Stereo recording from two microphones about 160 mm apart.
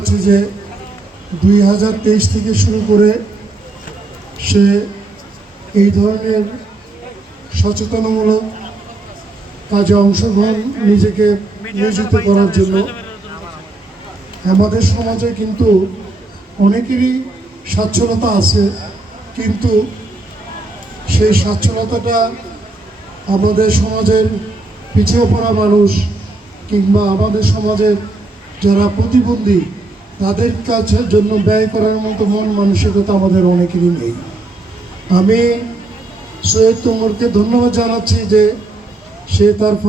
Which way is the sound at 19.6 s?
65° right (ahead or behind).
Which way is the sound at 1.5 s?
65° right (ahead or behind).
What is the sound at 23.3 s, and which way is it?
A man's voice, 65° right (ahead or behind).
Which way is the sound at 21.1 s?
70° right (ahead or behind).